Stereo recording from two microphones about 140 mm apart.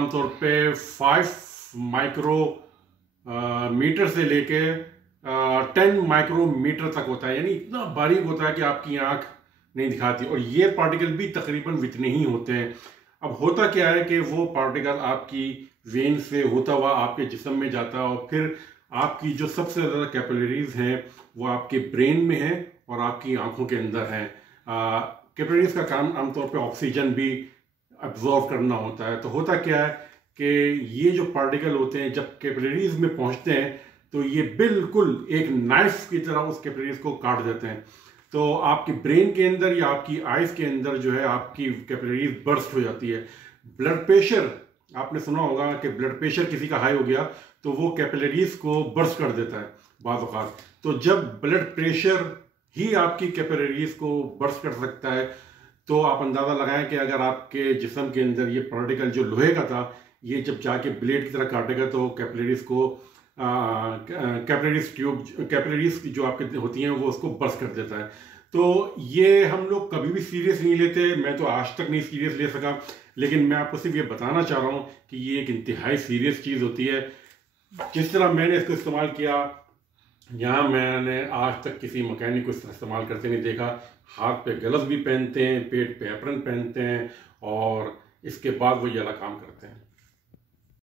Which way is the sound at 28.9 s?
15° right (ahead or behind).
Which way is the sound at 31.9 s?
15° right (ahead or behind).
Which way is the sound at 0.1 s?
10° right (ahead or behind).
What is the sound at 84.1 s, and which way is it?
Speech, 15° right (ahead or behind).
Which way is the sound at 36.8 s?
15° right (ahead or behind).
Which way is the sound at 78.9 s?
15° right (ahead or behind).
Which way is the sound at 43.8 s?
15° right (ahead or behind).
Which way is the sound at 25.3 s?
15° right (ahead or behind).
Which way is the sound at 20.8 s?
15° right (ahead or behind).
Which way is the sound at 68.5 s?
15° right (ahead or behind).